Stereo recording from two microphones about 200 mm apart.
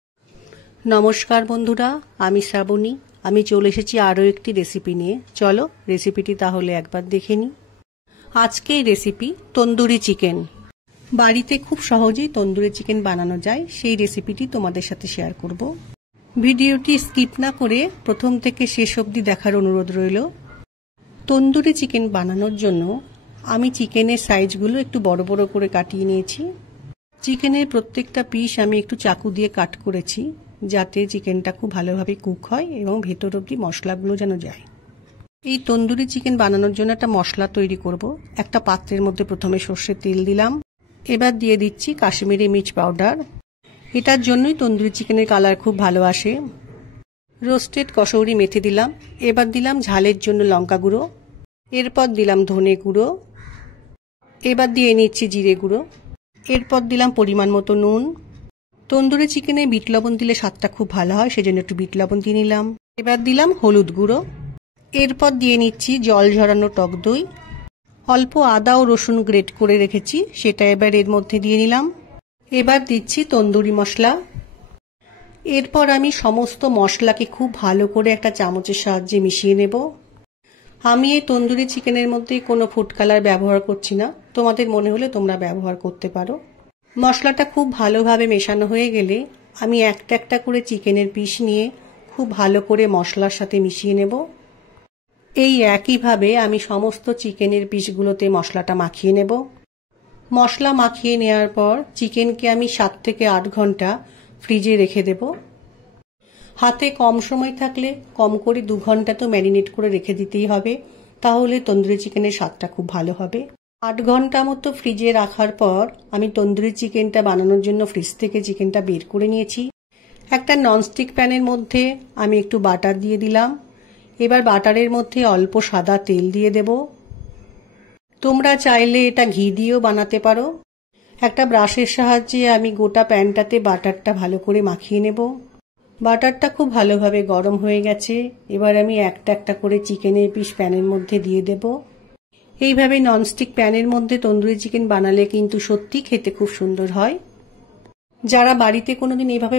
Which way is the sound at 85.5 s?
40° left (ahead or behind).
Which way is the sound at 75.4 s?
45° left (ahead or behind).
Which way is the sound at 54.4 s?
45° left (ahead or behind).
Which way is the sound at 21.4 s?
40° left (ahead or behind).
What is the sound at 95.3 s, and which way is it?
Speech, 45° left (ahead or behind).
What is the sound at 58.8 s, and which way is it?
Speech, 45° left (ahead or behind).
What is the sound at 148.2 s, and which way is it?
Speech, 35° left (ahead or behind).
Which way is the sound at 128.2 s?
40° left (ahead or behind).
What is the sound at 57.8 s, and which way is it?
Speech, 25° left (ahead or behind).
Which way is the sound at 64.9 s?
40° left (ahead or behind).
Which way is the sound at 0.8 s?
45° left (ahead or behind).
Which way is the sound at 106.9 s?
35° left (ahead or behind).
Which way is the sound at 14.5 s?
35° left (ahead or behind).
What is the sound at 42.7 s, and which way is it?
A woman's voice, 45° left (ahead or behind).